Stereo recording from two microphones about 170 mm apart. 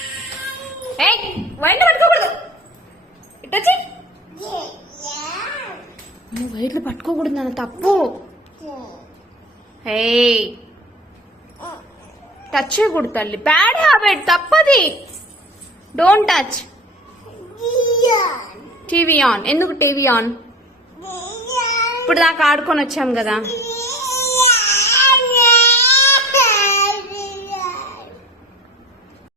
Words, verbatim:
వైర్లు పట్టుకోకూడదు. ఇట్టొచ్చి నువ్వు వైర్లు పట్టుకోకూడదు నాన్న, తప్పు. హే టచ్ చేయకూడదు తల్లి, బ్యాడ్ హ్యాబిట్, తప్పది. Don't touch. TV on. ఎందుకు టీవీ ఆన్? ఇప్పుడు దాకా ఆడుకొని వచ్చాం కదా.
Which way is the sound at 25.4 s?
15° left (ahead or behind).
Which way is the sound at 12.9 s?
10° left (ahead or behind).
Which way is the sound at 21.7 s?
20° left (ahead or behind).